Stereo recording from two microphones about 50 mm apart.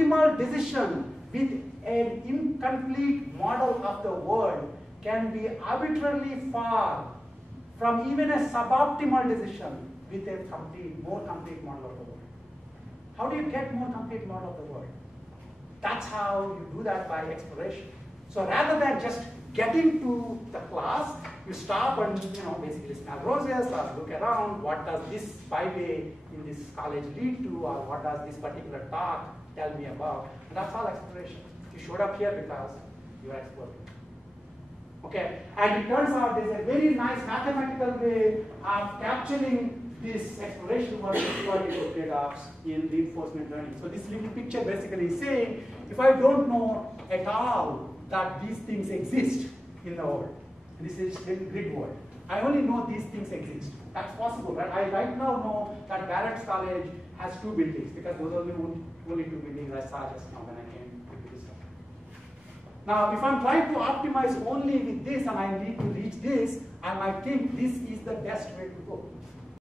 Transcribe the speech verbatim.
optimal decision with an incomplete model of the world can be arbitrarily far from even a suboptimal decision with a complete, more complete model of the world. How do you get more complete model of the world? That's how you do that, by exploration. So rather than just getting to the class, you stop and you know basically smell roses or look around. What does this byway in this college lead to, or what does this particular talk tell me about? And that's all exploration. You showed up here because you are exploring. Okay, and it turns out there's a very nice mathematical way of capturing this exploration work with trade-offs in reinforcement learning. So this little picture basically is saying, if I don't know at all that these things exist in the world, and this is in grid world, I only know these things exist. That's possible, right? I right now know that Barrett's College has two buildings because those are only, only two buildings I saw just now when I came to this stuff. Now, if I'm trying to optimize only with this and I need to reach this, I might think this is the best way to go.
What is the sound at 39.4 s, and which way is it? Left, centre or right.
A man's voice, centre.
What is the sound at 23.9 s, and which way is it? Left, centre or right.
A man's voice, centre.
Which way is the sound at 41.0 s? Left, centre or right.
Right.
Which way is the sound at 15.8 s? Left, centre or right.
Centre.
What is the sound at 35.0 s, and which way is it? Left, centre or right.
A man's voice, centre.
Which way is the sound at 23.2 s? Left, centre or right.
Centre.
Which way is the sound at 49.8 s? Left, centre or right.
Centre.